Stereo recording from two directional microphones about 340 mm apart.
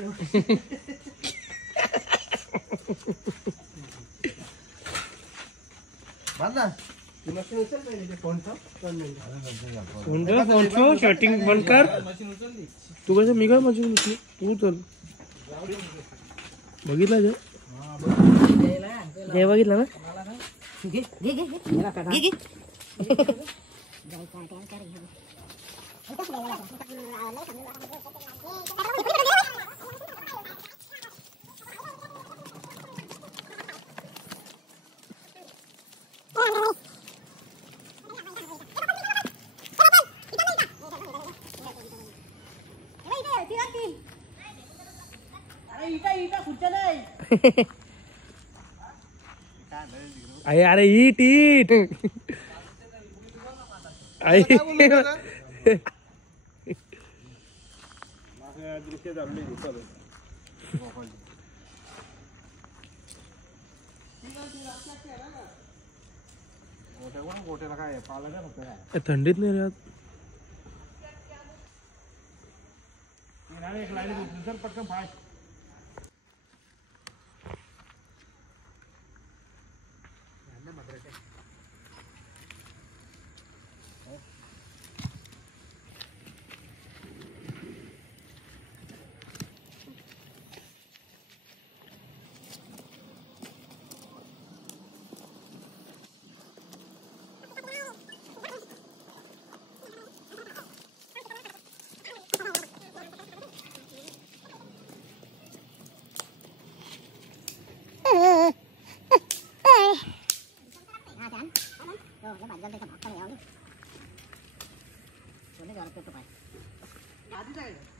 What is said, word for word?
मारना मशीन उचल पहिले फोन ठेव फोन ठेव फोन ठेव सेटिंग बंद कर तू कसं मी काय मशीन उचली तू चल बघितलं जे जय बघितलं ना घे घे घे घे घे अरे अरे ईट ईट थंडीत नाही राहत पटकन फास्ट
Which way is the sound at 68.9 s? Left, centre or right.
Centre.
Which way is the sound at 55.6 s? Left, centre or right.
Centre.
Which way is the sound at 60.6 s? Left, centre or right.
Centre.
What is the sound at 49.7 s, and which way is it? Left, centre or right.
Snake, right.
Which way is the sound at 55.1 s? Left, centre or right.
Centre.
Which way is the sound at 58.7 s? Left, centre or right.
Centre.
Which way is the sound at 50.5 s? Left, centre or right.
Centre.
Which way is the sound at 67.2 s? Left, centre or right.
Right.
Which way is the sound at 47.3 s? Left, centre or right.
Centre.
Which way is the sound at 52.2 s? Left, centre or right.
Centre.